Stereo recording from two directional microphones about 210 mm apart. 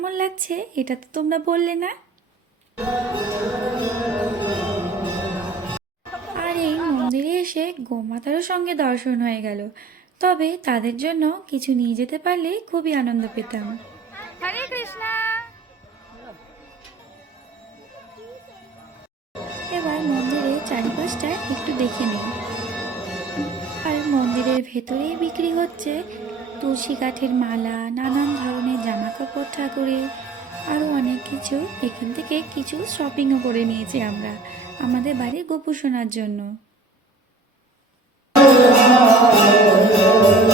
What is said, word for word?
কেমন লাগছে এটা তো তোমরা বললে না। আর এই মন্দিরে এসে গোমাতারও সঙ্গে দর্শন হয়ে গেল, তবে তাদের জন্য কিছু নিয়ে যেতে পারলে খুবই আনন্দ পেতাম। হরে কৃষ্ণ। এবার মন্দিরের চারিপাশটা একটু দেখে নেই। আর মন্দিরের ভেতরেই বিক্রি হচ্ছে তুলসী কাঠের মালা, নানান ধরনের জামা কাপড়, ঠাকুরের আরও অনেক কিছু। এখান থেকে কিছু শপিংও করে নিয়েছি আমরা আমাদের বাড়ির গোপু সোনার জন্য।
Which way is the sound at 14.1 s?
10° left (ahead or behind).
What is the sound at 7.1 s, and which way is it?
A woman's voice, 45° right (ahead or behind).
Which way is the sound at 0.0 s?
40° right (ahead or behind).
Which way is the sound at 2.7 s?
10° right (ahead or behind).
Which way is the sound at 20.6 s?
35° right (ahead or behind).